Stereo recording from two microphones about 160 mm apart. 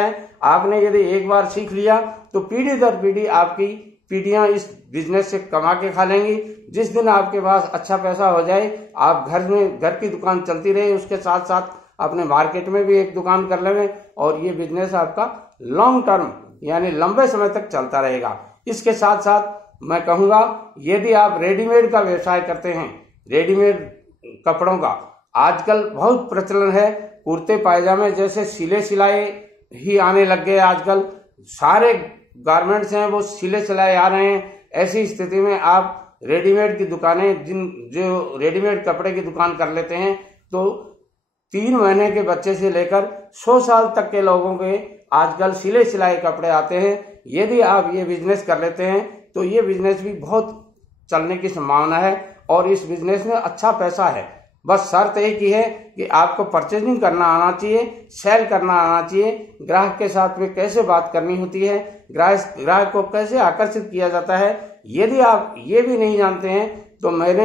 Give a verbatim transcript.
आपने यदि एक बार सीख लिया तो पीढ़ी दर पीढ़ी आपकी पीढ़ियां इस बिजनेस से कमा के खा लेंगी। जिस दिन आपके पास अच्छा पैसा हो जाए, आप घर में घर की दुकान चलती रहे, उसके साथ साथ अपने मार्केट में भी एक दुकान कर लेंगे और ये बिजनेस आपका लॉन्ग टर्म यानी लंबे समय तक चलता रहेगा। इसके साथ साथ मैं कहूँगा, यदि आप रेडीमेड का व्यवसाय करते हैं, रेडीमेड कपड़ों का आजकल बहुत प्रचलन है। कुर्ते पायजामे जैसे सिले सिलाए ही आने लग गए, आजकल सारे गारमेंट्स हैं वो सिले सिलाए आ रहे हैं। ऐसी स्थिति में आप रेडीमेड की दुकानें, जिन जो रेडीमेड कपड़े की दुकान कर लेते हैं, तो तीन महीने के बच्चे से लेकर सौ साल तक के लोगों के आजकल सिले सिलाए कपड़े आते हैं। यदि आप ये बिजनेस कर लेते हैं तो ये बिजनेस भी बहुत चलने की संभावना है और इस बिजनेस में अच्छा पैसा है। बस शर्त एक ही है कि आपको परचेजिंग करना आना चाहिए, सेल करना आना चाहिए, ग्राहक के साथ में कैसे बात करनी होती है, ग्राहक ग्राहक को कैसे आकर्षित किया जाता है। यदि आप ये भी नहीं जानते हैं तो मैंने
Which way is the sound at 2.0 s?
25° right (ahead or behind).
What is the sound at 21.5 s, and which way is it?
Speech, 25° right (ahead or behind).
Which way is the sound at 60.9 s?
25° right (ahead or behind).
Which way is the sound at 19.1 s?
Centre (ahead or behind).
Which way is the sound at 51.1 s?
25° right (ahead or behind).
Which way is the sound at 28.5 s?
15° right (ahead or behind).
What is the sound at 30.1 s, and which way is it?
Speech, centre (ahead or behind).